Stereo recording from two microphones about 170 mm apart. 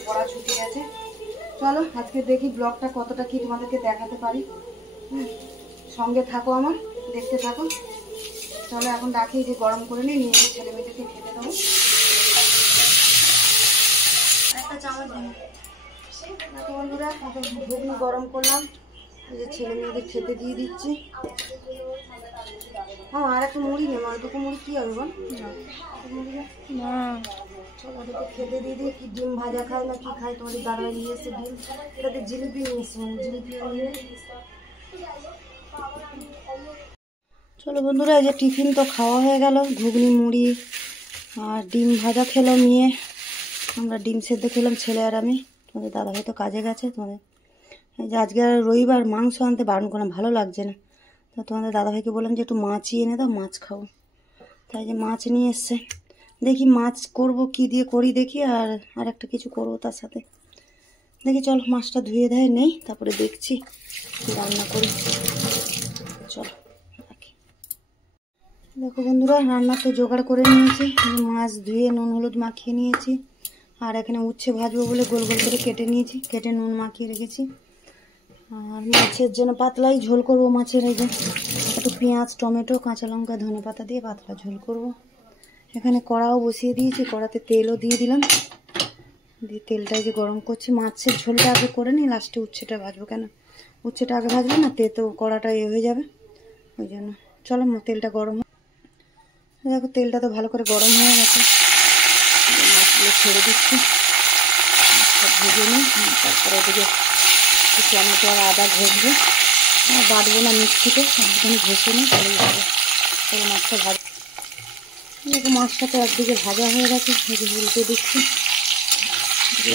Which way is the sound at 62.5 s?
20° left (ahead or behind).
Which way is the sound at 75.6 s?
Centre (ahead or behind).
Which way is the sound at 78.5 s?
25° left (ahead or behind).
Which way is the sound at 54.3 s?
10° left (ahead or behind).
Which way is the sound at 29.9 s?
20° right (ahead or behind).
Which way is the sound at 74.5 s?
Centre (ahead or behind).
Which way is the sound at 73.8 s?
5° left (ahead or behind).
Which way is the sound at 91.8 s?
15° left (ahead or behind).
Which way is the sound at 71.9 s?
5° left (ahead or behind).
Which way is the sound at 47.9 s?
10° left (ahead or behind).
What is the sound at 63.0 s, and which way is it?
Speech, 40° left (ahead or behind).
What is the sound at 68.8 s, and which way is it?
Speech, 20° left (ahead or behind).